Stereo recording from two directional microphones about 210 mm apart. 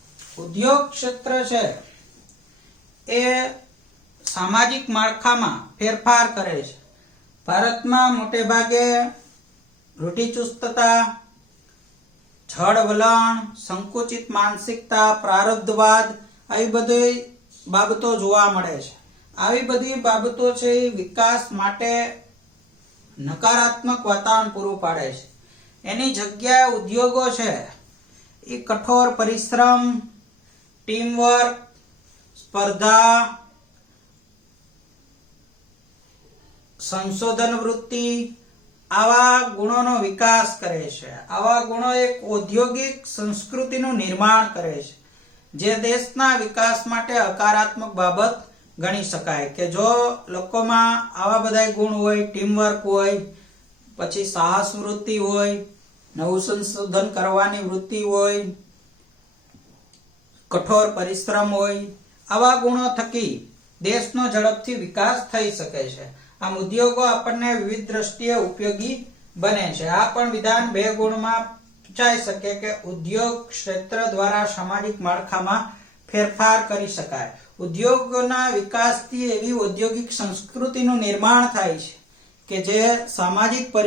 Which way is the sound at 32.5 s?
5° left (ahead or behind).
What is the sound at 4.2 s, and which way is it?
A man's voice, centre (ahead or behind).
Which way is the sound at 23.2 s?
20° right (ahead or behind).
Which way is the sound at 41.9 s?
5° left (ahead or behind).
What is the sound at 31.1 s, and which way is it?
A man's voice, 5° left (ahead or behind).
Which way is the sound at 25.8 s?
Centre (ahead or behind).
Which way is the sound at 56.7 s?
20° right (ahead or behind).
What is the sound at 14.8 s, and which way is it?
Speech, 15° right (ahead or behind).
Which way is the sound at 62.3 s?
5° right (ahead or behind).